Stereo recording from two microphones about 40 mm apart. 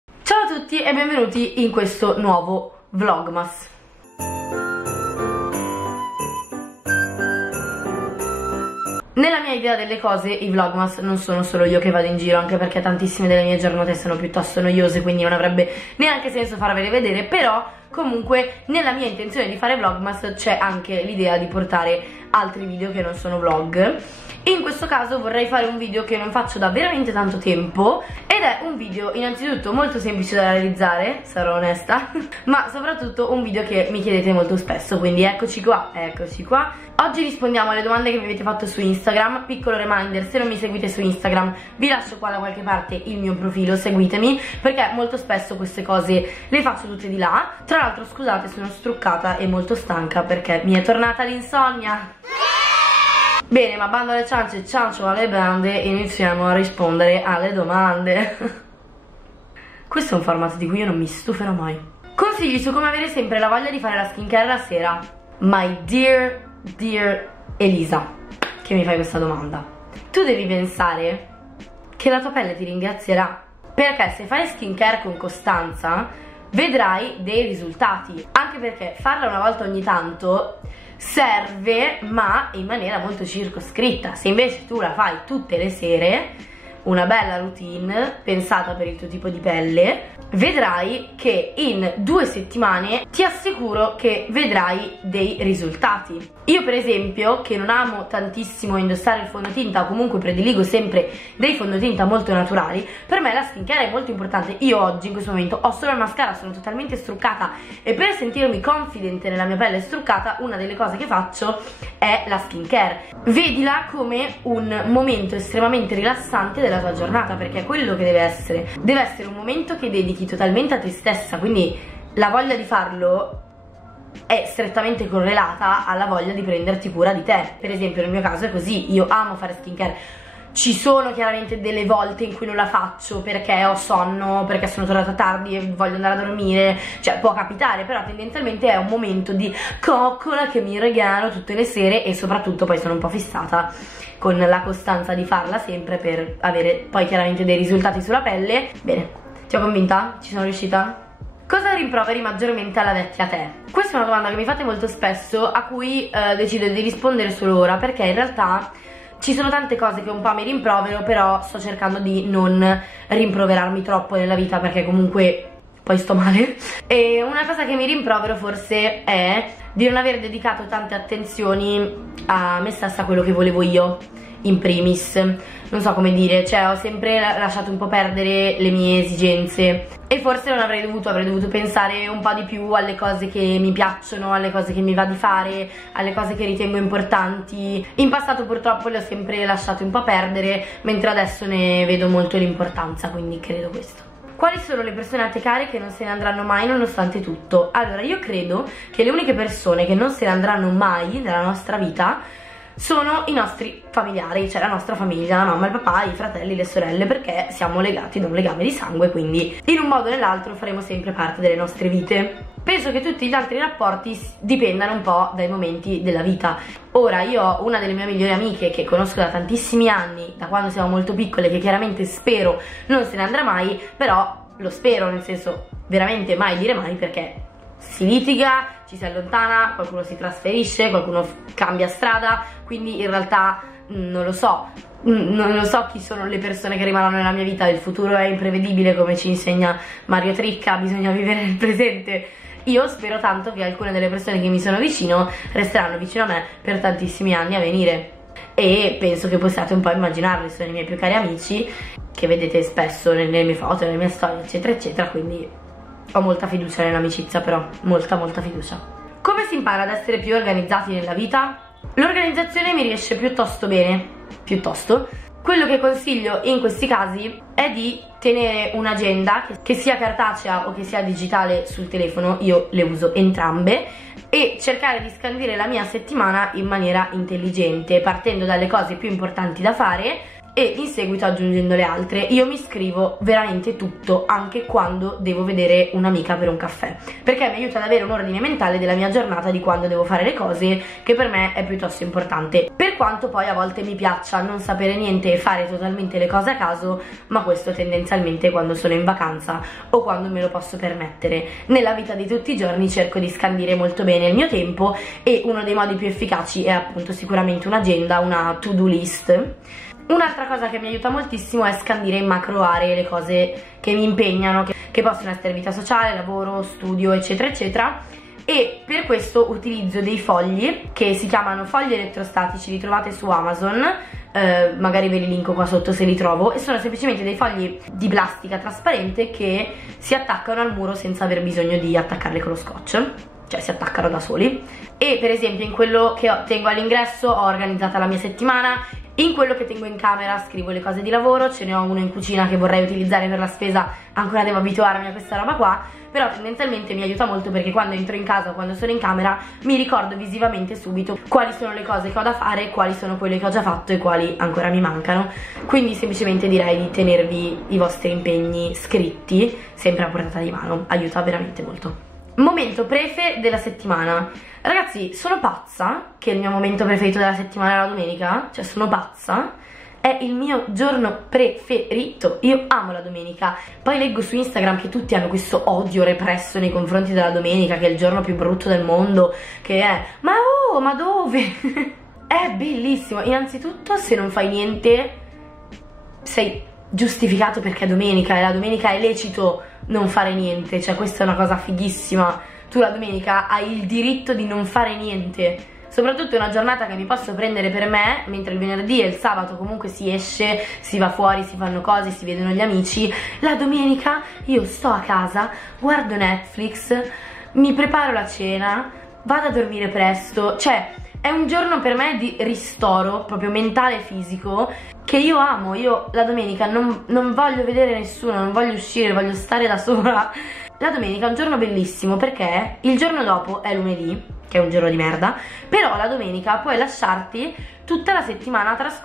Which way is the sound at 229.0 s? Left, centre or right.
Centre.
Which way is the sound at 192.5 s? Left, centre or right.
Left.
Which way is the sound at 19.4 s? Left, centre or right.
Left.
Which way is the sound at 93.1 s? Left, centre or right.
Left.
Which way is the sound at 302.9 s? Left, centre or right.
Left.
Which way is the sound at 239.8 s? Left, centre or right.
Centre.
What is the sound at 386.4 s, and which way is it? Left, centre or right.
A woman's voice, left.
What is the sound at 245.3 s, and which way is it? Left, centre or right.
A woman's voice, left.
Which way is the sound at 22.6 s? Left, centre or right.
Left.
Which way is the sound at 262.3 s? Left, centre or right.
Left.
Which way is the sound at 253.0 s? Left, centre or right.
Left.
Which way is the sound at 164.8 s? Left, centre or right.
Centre.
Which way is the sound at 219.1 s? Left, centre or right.
Left.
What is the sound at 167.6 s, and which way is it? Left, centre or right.
A woman's voice, left.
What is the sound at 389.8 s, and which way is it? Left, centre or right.
Speech, centre.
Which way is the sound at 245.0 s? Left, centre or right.
Left.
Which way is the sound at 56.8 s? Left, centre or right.
Left.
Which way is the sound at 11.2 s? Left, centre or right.
Left.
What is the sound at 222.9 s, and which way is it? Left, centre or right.
Speech, centre.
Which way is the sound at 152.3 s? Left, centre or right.
Left.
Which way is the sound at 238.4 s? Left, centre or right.
Centre.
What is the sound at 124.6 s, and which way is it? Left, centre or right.
A woman's voice, left.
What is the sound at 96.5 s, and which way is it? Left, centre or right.
A woman's voice, centre.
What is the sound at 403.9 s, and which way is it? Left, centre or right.
A woman's voice, left.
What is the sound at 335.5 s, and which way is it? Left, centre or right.
A woman's voice, left.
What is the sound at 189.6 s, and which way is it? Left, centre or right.
A woman's voice, left.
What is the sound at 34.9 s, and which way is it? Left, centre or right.
A woman's voice, left.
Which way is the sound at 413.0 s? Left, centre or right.
Left.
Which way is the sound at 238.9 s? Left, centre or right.
Left.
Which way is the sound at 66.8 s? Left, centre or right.
Left.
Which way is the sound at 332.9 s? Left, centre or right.
Left.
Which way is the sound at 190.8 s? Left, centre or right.
Centre.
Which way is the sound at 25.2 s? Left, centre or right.
Left.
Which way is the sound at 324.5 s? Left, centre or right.
Left.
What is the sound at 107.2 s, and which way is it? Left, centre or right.
A woman's voice, centre.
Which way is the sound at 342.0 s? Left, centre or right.
Left.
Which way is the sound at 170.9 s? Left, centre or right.
Left.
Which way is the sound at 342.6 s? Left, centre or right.
Left.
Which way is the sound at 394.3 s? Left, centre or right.
Left.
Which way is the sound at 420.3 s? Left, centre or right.
Centre.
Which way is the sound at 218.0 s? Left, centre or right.
Centre.